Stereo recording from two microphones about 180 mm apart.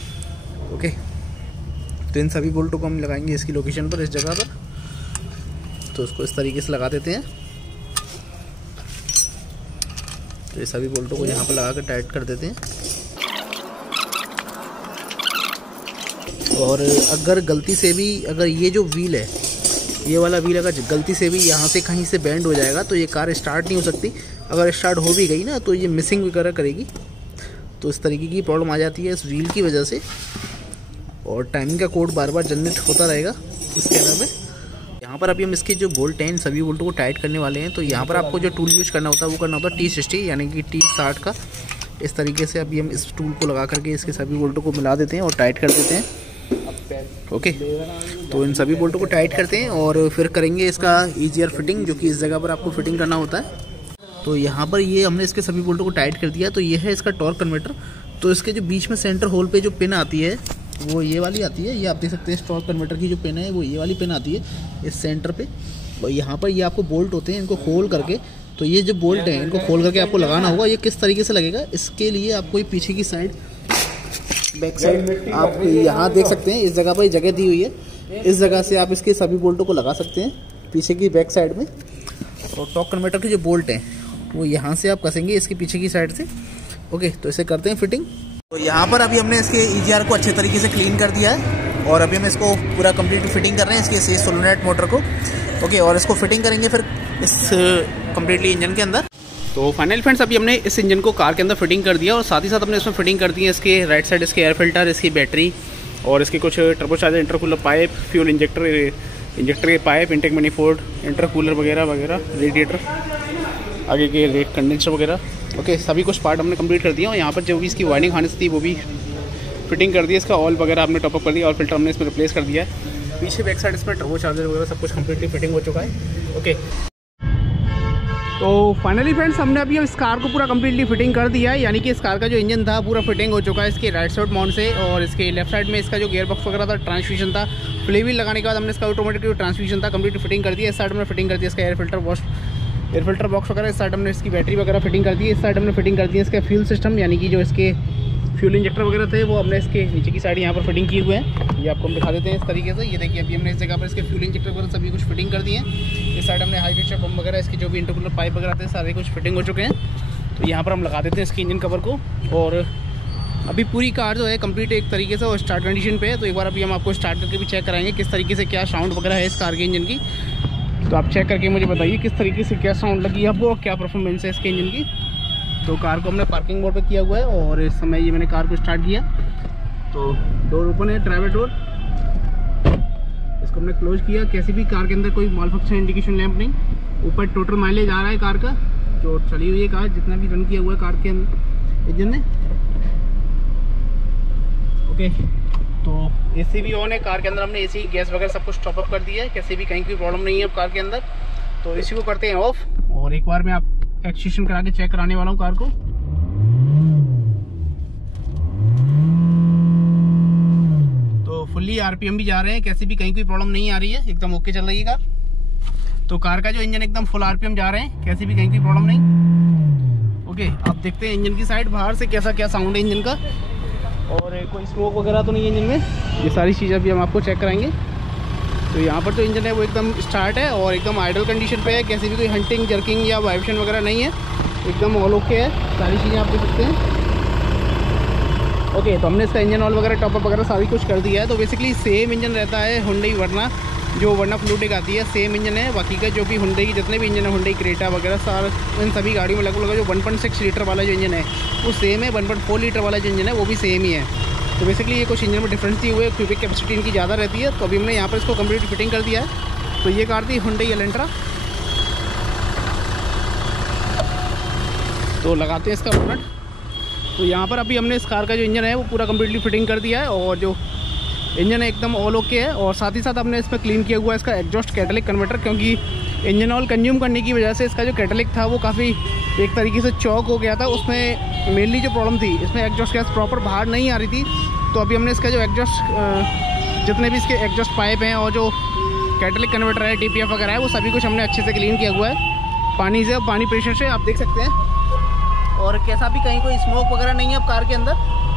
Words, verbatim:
Okay, तो इन सभी बोल्टों को हम लगाएंगे इसकी लोकेशन पर, इस जगह पर। तो उसको इस तरीके से लगा देते हैं। तो ये सभी बोल्टों को यहाँ पर लगा कर टाइट कर देते हैं। और अगर गलती से भी अगर ये जो व्हील है, ये वाला व्हील अगर गलती से भी यहाँ से कहीं से बेंड हो जाएगा तो ये कार स्टार्ट नहीं हो सकती। अगर स्टार्ट हो भी गई ना तो ये मिसिंग वगैरह करेगी। तो इस तरीके की प्रॉब्लम आ जाती है इस व्हील की वजह से। और टाइमिंग का कोड बार बार जनरेट होता रहेगा स्कैनर में। यहाँ पर अभी हम इसके जो बोल्ट हैं सभी बोल्टों को टाइट करने वाले हैं। तो यहाँ पर आपको जो टूल यूज करना होता है वो करना होता है टी सिक्सटी यानी कि टी साठ का। इस तरीके से अभी हम इस टूल को लगा करके इसके सभी बोल्टों को मिला देते हैं और टाइट कर देते हैं। ओके, तो इन सभी बोल्टों को टाइट करते हैं और फिर करेंगे इसका ईजियर फिटिंग, जो कि इस जगह पर आपको फिटिंग करना होता है। तो यहाँ पर ये हमने इसके सभी बोल्टों को टाइट कर दिया। तो ये है इसका टॉर्क कन्वर्टर। तो इसके जो बीच में सेंटर होल पे जो पिन आती है वो ये वाली आती है। ये आप देख सकते हैं, टॉर्क कन्वर्टर की जो पिन है वो ये वाली पिन आती है इस सेंटर पे। और यहाँ पर ये आपको बोल्ट होते हैं, इनको खोल करके, तो ये जो बोल्ट हैं इनको खोल करके आपको लगाना होगा। ये किस तरीके से लगेगा, इसके लिए आपको ये पीछे की साइड, बैक साइड आप यहाँ देख सकते हैं, इस जगह पर जगह दी हुई है। इस जगह से आप इसके सभी बोल्टों को लगा सकते हैं पीछे की बैक साइड में। और टॉर्क कन्वर्टर के जो बोल्ट हैं वो यहाँ से आप कसेंगे इसके पीछे की साइड से। ओके, तो इसे करते हैं फिटिंग। तो यहाँ पर अभी हमने इसके ईजीआर को अच्छे तरीके से क्लीन कर दिया है और अभी हम इसको पूरा कंप्लीट फिटिंग कर रहे हैं इसके सोलोनेट मोटर को। ओके, और इसको फिटिंग करेंगे फिर इस कम्प्लीटली इंजन के अंदर। तो फाइनली फ्रेंड्स, अभी हमने इस इंजन को कार के अंदर फिटिंग कर दिया और साथ ही साथ हमने इसमें फिटिंग कर दी है इसके राइट साइड इसके एयर फिल्टर, इसकी बैटरी और इसके कुछ turbocharger, intercooler pipe, fuel injector injector के पाइप, इंटेक मैनिफोल्ड, इंटरकूलर वगैरह वगैरह, रेडिएटर, आगे के रेट कंडेंसर वगैरह। ओके, सभी कुछ पार्ट हमने कंप्लीट कर दिया और यहाँ पर जो भी इसकी वायरिंग हार्नेस थी वो भी फिटिंग कर दी। इसका ऑयल वगैरह हमने टॉपअप कर दिया और फिल्टर हमने इसमें रिप्लेस कर दिया है। पीछे बैक साइड इसमें टर्बोचार्जर वगैरह सब कुछ कंप्लीटली फिटिंग हो चुका है। ओके, तो फाइनली फ्रेंड्स, हमने अभी इस कार को पूरा कंप्लीटली फिटिंग कर दिया है। यानी कि इस कार का जो इंजन था पूरा फिटिंग हो चुका है इसके राइट साइड माउंट से। और इसके लेफ्ट साइड में इसका जो गियर बॉक्स वगैरह था, ट्रांसमिशन था, फ्लेव्हील लगाने के बाद हमने इसका ऑटोमेटिक जो ट्रांसमिशन था कंप्लीट फिटिंग कर दिया। इस साइड में फिटिंग कर दिया इसका air filter wash air filter box वगैरह। इस साइड हमने इसकी बैटरी वगैरह फिटिंग कर दी है। इस साइड हमने फिटिंग कर दी है इसका फ्यूल सिस्टम, यानी कि जो इसके फ्यूल इंजेक्टर वगैरह थे वो हमने इसके नीचे की साइड यहाँ पर फिटिंग किए हुए हैं। ये आपको हम दिखा देते हैं इस तरीके से। ये देखिए, अभी हमने इस जगह पर इसके फ्यूल इंजेक्टर वगैरह सभी कुछ फिटिंग कर दिए हैं। इस साइड हमने हाई प्रेशर पंप वगैरह, इसके जो भी इंटरकूलर पाइप वगैरह थे सारे कुछ फिटिंग हो चुके हैं। तो यहाँ पर हम लगा देते हैं इसके इंजन कवर को। और अभी पूरी कार जो है कंप्लीट एक तरीके से और स्टार्ट कंडीशन पे है। तो एक बार अभी हम आपको स्टार्ट करके भी चेक कराएंगे किस तरीके से क्या साउंड वगैरह है इस कार के इंजन की। तो आप चेक करके मुझे बताइए किस तरीके से क्या साउंड लगी आपको और क्या परफॉर्मेंस है इसके इंजन की। तो कार को हमने पार्किंग मोड पे किया हुआ है और इस समय ये मैंने कार को स्टार्ट किया। तो डोर ओपन है, ड्राइवर डोर, इसको हमने क्लोज किया। कैसी भी कार के अंदर कोई मॉलफंक्शन इंडिकेशन लैंप नहीं। ऊपर टोटल माइलेज आ रहा है कार का, जो चली हुई है कार, जितना भी रन किया हुआ है कार के इंजन ने। ओके, तो एसी भी ऑन है कार के अंदर। हमने एसी, गैस वगैरह सब कुछ टॉपअप कर दिया है। कैसे भी कहीं की प्रॉब्लम नहीं है कार के अंदर। तो एसी को करते हैं ऑफ और एक बार मैं आप एक्सटेंशन करा के चेक कराने वाला हूँ कार को। तो फुल्ली आरपीएम भी जा रहे हैं, कैसे भी कहीं कोई प्रॉब्लम नहीं आ रही है, एकदम ओके चल रही है कार। तो कार का जो इंजन एकदम फुल आरपीएम जा रहे हैं, कैसे भी कहीं कोई प्रॉब्लम नहीं। ओके, आप देखते हैं इंजन की साइड बाहर से कैसा क्या साउंड है इंजन का और कोई स्मोक वगैरह तो नहीं है इंजन में। ये सारी चीज़ें अभी हम आपको चेक कराएंगे। तो यहाँ पर जो इंजन है वो एकदम स्टार्ट है और एकदम आइडल कंडीशन पे है। कैसी भी कोई हंटिंग, जर्किंग या वाइब्रेशन वगैरह नहीं है, एकदम ऑल ओके है। सारी चीज़ें आप देख सकते हैं। ओके, तो हमने इसका इंजन ऑयल वगैरह टॉपअप वगैरह सारी कुछ कर दिया है। तो बेसिकली सेम इंजन रहता है हुंडई वर्ना, जो वर्ना फ्लूटिक आती है, सेम इंजन है। बाकी का जो भी हुंडई की जितने भी इंजन है, हुंडई क्रेटा वगैरह सारे इन सभी गाड़ियों में लगभग जो वन पॉइंट सिक्स लीटर वाला जो इंजन है वो सेम है। वन पॉइंट फोर लीटर वाला जो इंजन है वो भी सेम ही है। तो बेसिकली ये कुछ इंजन में डिफरेंस दिए हुए, क्यूबिक कैपेसिटी इनकी ज़्यादा रहती है। तो अभी हमने यहाँ पर इसको कंप्लीट फिटिंग कर दिया है। तो ये कार थी हुंडई एलेंट्रा। तो लगाते हैं इसका बोनट। तो यहाँ पर अभी हमने इस कार का जो इंजन है वो पूरा कम्प्लीटली फिटिंग कर दिया है और जो इंजन है एकदम ऑल ओके है। और साथ ही साथ हमने इसमें क्लीन किया हुआ है इसका एग्जॉस्ट कैटलिक कन्वर्टर, क्योंकि इंजन ऑयल कंज्यूम करने की वजह से इसका जो कैटलिक था वो काफ़ी एक तरीके से चौक हो गया था। उसमें मेनली जो प्रॉब्लम थी, इसमें एग्जॉस्ट गैस प्रॉपर बाहर नहीं आ रही थी। तो अभी हमने इसका जो एग्जॉस्ट जितने भी इसके एग्जॉस्ट पाइप हैं और जो कैटलिक कन्वर्टर है, टी पी एफ वगैरह है, वो सभी कुछ हमने अच्छे से क्लीन किया हुआ है पानी से, पानी प्रेशर से, आप देख सकते हैं। और कैसा भी कहीं कोई स्मोक वगैरह नहीं है अब कार के अंदर।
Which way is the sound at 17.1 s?
5° right (ahead or behind).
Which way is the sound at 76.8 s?
40° left (ahead or behind).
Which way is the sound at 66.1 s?
10° left (ahead or behind).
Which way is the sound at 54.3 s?
15° right (ahead or behind).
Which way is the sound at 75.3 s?
15° left (ahead or behind).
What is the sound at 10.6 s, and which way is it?
Speech, 5° right (ahead or behind).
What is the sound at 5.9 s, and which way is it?
Speech, centre (ahead or behind).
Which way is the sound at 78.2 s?
15° left (ahead or behind).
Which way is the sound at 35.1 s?
Centre (ahead or behind).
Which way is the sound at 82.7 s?
15° right (ahead or behind).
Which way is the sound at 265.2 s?
5° left (ahead or behind).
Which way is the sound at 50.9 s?
15° left (ahead or behind).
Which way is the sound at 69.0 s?
10° left (ahead or behind).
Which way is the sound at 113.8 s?
10° right (ahead or behind).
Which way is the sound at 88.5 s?
15° left (ahead or behind).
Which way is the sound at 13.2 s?
Centre (ahead or behind).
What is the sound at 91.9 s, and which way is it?
Speech, 15° left (ahead or behind).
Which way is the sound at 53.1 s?
Centre (ahead or behind).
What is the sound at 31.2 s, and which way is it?
Speech, 5° right (ahead or behind).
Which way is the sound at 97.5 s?
5° left (ahead or behind).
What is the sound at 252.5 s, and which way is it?
Speech, 5° left (ahead or behind).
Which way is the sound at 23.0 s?
Centre (ahead or behind).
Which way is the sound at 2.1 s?
Centre (ahead or behind).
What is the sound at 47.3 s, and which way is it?
Speech, centre (ahead or behind).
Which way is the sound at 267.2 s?
5° left (ahead or behind).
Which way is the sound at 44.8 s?
5° left (ahead or behind).